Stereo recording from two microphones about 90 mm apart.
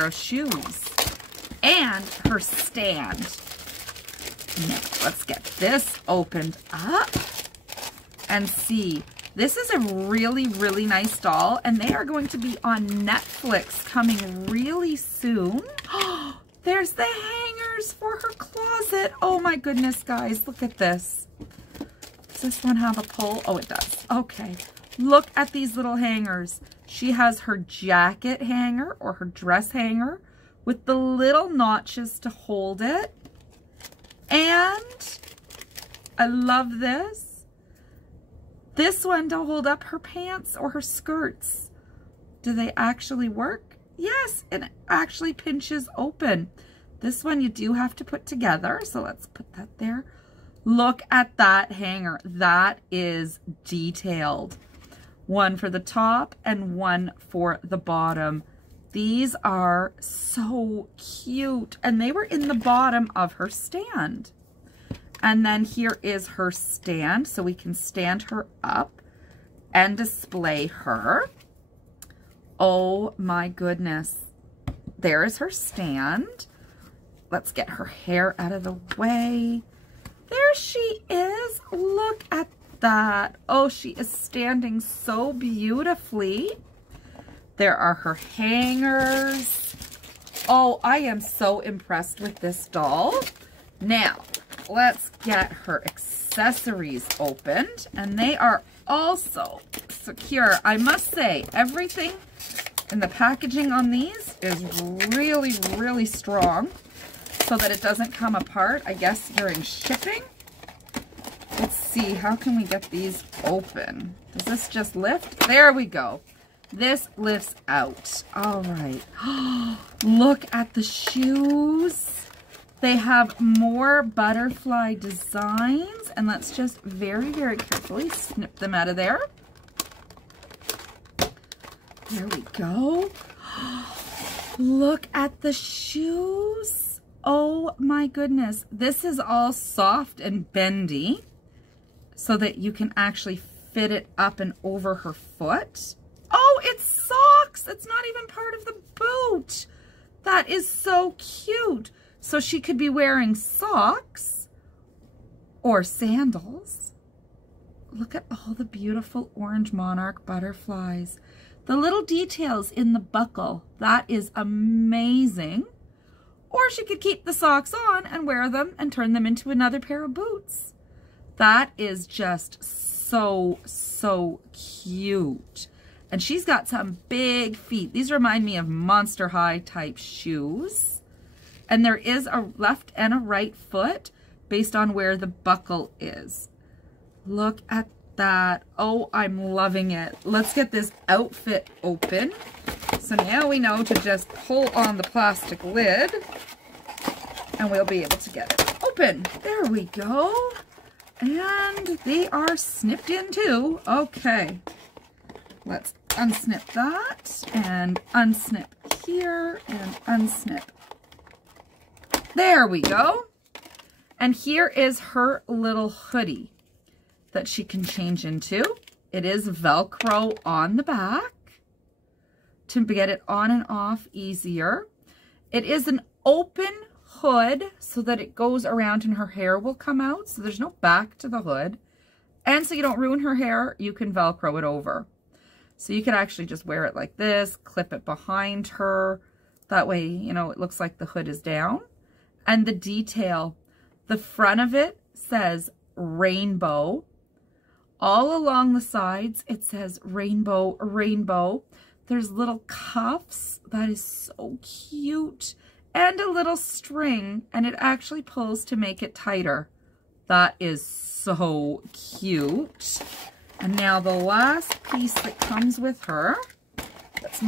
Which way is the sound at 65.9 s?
15° right (ahead or behind).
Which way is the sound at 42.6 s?
5° right (ahead or behind).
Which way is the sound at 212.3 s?
15° right (ahead or behind).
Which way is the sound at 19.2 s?
Centre (ahead or behind).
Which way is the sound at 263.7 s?
20° right (ahead or behind).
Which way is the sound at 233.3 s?
15° right (ahead or behind).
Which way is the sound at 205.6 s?
5° right (ahead or behind).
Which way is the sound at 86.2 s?
20° right (ahead or behind).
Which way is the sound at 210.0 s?
20° right (ahead or behind).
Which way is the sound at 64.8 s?
15° right (ahead or behind).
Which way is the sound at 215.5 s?
10° right (ahead or behind).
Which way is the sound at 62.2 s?
30° right (ahead or behind).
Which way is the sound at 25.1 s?
5° right (ahead or behind).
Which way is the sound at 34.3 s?
10° right (ahead or behind).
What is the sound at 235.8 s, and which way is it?
Speech, 10° right (ahead or behind).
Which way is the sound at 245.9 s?
5° left (ahead or behind).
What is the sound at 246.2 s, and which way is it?
A woman's voice, 10° right (ahead or behind).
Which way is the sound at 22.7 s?
15° left (ahead or behind).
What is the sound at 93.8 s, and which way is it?
A woman's voice, 15° right (ahead or behind).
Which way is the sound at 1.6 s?
10° right (ahead or behind).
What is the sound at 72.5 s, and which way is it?
A child's voice, 20° right (ahead or behind).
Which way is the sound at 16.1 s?
10° right (ahead or behind).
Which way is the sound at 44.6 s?
5° right (ahead or behind).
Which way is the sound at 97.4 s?
10° right (ahead or behind).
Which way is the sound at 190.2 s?
30° right (ahead or behind).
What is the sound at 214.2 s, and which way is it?
Speech, 15° right (ahead or behind).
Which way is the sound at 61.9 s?
20° right (ahead or behind).